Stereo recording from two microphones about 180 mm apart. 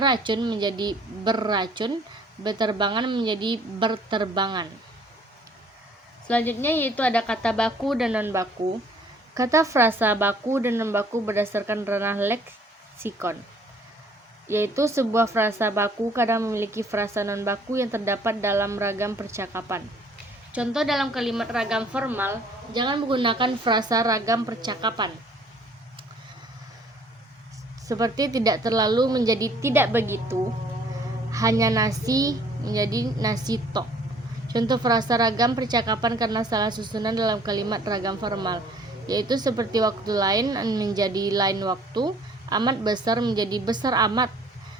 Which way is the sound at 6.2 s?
10° left (ahead or behind).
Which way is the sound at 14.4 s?
15° right (ahead or behind).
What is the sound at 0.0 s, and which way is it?
A woman's voice, 25° right (ahead or behind).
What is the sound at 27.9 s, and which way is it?
A woman's voice, 20° right (ahead or behind).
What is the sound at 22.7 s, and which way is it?
A woman's voice, 25° right (ahead or behind).